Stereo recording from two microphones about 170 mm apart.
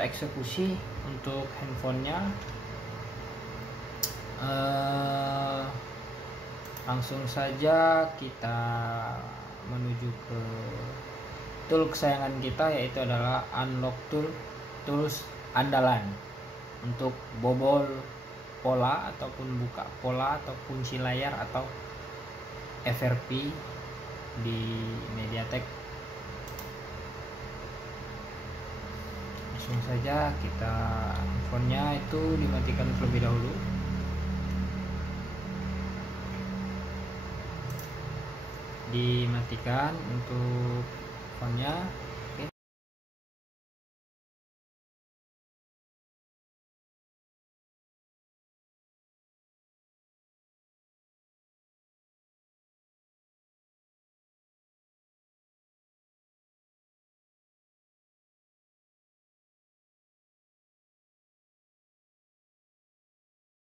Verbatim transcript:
Eksekusi untuk handphonenya, uh, langsung saja kita menuju ke tool kesayangan kita, yaitu adalah unlock tool, tools andalan untuk bobol pola ataupun buka pola atau kunci layar atau F R P di MediaTek. Langsung saja kita handphonenya itu dimatikan terlebih dahulu. Dimatikan untuk handphonenya. Oke.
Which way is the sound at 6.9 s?
15° left (ahead or behind).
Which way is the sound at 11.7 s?
15° left (ahead or behind).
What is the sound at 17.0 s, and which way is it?
Speech, 15° left (ahead or behind).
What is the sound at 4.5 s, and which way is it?
Speech, 15° left (ahead or behind).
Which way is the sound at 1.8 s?
20° left (ahead or behind).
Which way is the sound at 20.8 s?
10° left (ahead or behind).